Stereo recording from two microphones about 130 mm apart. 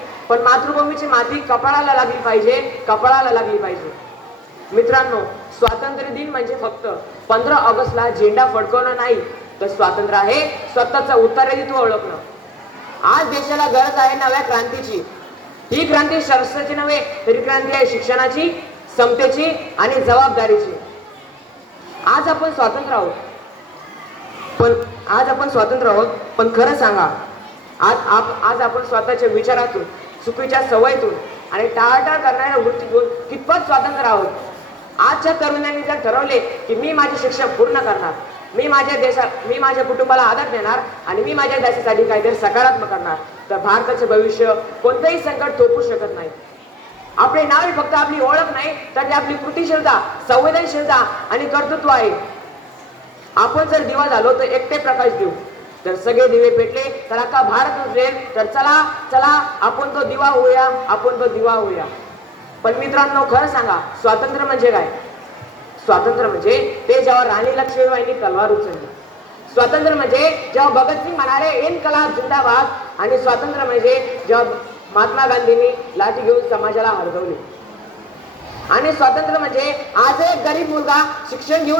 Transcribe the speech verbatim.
पण मातृभूमीची माती कपाळाला लागली पाहिजे, कपाळाला लागली पाहिजे. मित्रांनो, स्वातंत्र्य दिन म्हणजे फक्त पंधरा ऑगस्टला झेंडा फडकवणं नाही, तर स्वातंत्र्य आहे स्वतःचं उत्तरदायित्व ओळखणं. आज देशाला गरज आहे नव्या क्रांतीची. ही क्रांती शस्त्राची नव्हे, तरी क्रांती आहे शिक्षणाची, समतेची आणि जबाबदारीची. आज आपण स्वातंत्र्य आहोत, पण आज आपण स्वातंत्र्य आहोत पण खरं सांगा, आज आप आज आपण स्वतःच्या विचारातून, चुकीच्या सवयीतून आणि टाळाटाळ करणाऱ्या वृत्तीतून कितपत स्वातंत्र्य आहोत? आजच्या तरुणांनी जर ठरवले की मी माझे शिक्षण पूर्ण करणार, मी माझ्या देशात मी माझ्या कुटुंबाला आदर देणार आणि मी माझ्या देशासाठी काहीतरी सकारात्मक करणार, तर भारताचे भविष्य कोणतेही संकट थोपू शकत नाही. आपले नाव फक्त आपली ओळख नाही, तर ती आपली कृतिशीलता, संवेदनशीलता आणि कर्तृत्व आहे. आपण जर दिवा झालो तर एकटे प्रकाश देऊ, तर सगळे दिवे पेटले तर अख्खा भारत उजळेल. तर चला चला आपण तो दिवा होऊया, आपण तो दिवा होऊया. पण मित्रांनो, खरं सांगा, स्वातंत्र्य म्हणजे काय? स्वातंत्र्य म्हणजे ते जेव्हा राणी लक्ष्मीबाईंनी तलवार उचलली. स्वातंत्र्य म्हणजे जेव्हा भगतसिंग म्हणाले इन्कलाब जिंदाबाद. आणि स्वातंत्र्य म्हणजे जेव्हा महात्मा गांधींनी लाठी घेऊन समाजाला हरवले. आणि स्वातंत्र्य म्हणजे आज एक गरीब मुलगा शिक्षण घेऊन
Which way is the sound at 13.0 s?
35° left (ahead or behind).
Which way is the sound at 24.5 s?
30° left (ahead or behind).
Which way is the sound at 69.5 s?
35° left (ahead or behind).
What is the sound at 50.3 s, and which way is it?
A woman's voice, 25° left (ahead or behind).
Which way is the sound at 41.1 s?
30° left (ahead or behind).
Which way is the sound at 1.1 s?
25° left (ahead or behind).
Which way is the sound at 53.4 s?
25° left (ahead or behind).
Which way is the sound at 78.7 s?
40° left (ahead or behind).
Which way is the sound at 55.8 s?
25° left (ahead or behind).